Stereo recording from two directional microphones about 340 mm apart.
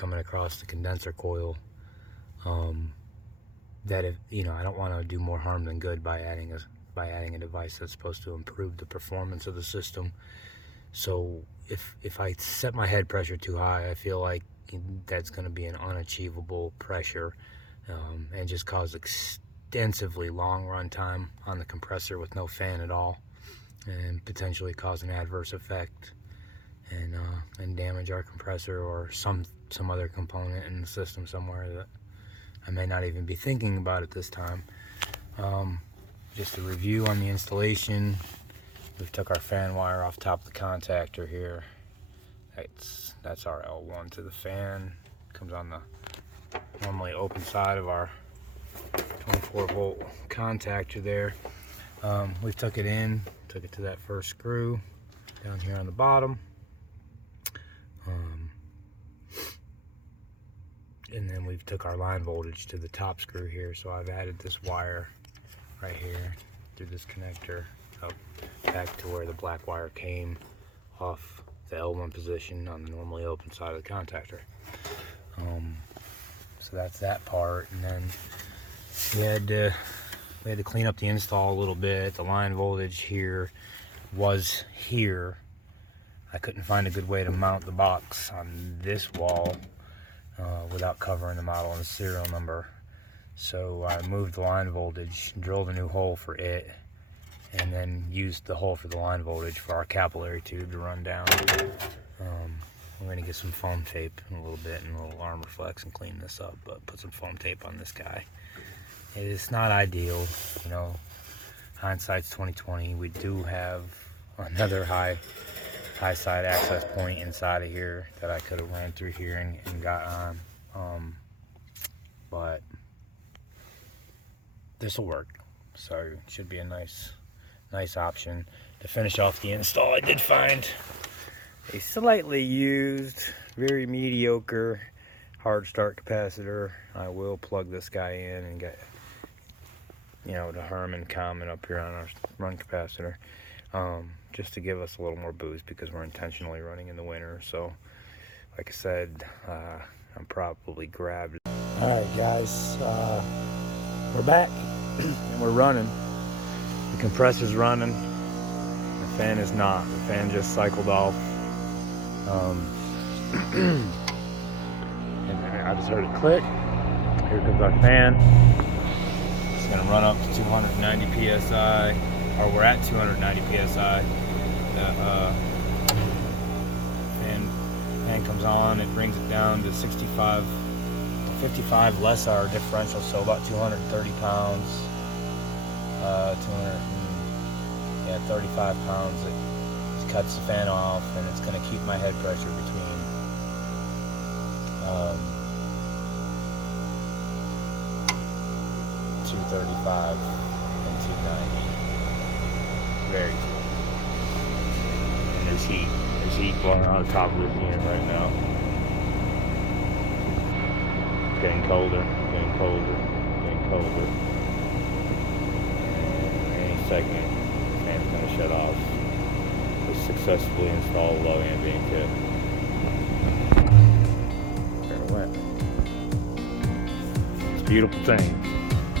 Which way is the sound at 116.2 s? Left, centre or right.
Centre.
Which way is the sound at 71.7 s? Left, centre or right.
Centre.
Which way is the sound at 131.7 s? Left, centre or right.
Centre.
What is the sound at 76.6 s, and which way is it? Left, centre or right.
Speech, centre.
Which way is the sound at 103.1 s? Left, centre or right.
Centre.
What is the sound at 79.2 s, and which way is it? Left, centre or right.
Speech, centre.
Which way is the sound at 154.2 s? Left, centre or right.
Centre.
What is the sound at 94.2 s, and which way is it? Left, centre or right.
Speech, centre.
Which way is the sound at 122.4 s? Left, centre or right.
Centre.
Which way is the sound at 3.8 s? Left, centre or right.
Centre.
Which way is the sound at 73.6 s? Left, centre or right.
Centre.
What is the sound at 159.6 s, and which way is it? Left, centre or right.
Speech, centre.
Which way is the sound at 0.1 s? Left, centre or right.
Centre.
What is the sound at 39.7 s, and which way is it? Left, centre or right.
Speech, centre.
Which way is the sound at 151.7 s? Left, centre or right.
Centre.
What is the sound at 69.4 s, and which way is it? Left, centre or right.
Speech, centre.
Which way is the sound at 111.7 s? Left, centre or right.
Centre.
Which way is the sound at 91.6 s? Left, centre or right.
Centre.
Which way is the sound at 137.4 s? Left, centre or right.
Centre.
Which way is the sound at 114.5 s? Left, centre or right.
Centre.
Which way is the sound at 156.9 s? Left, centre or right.
Centre.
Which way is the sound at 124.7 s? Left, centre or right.
Centre.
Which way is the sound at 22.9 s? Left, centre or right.
Centre.